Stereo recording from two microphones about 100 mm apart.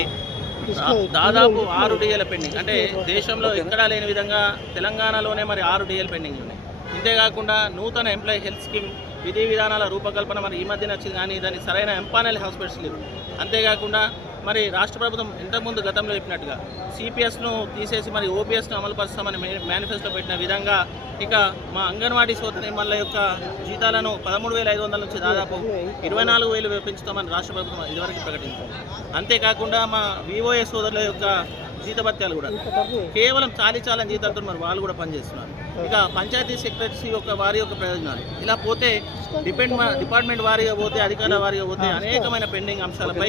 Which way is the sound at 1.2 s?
40° right (ahead or behind).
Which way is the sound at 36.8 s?
40° right (ahead or behind).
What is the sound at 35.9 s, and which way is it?
Speech, 50° right (ahead or behind).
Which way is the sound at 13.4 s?
40° right (ahead or behind).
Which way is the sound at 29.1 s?
50° right (ahead or behind).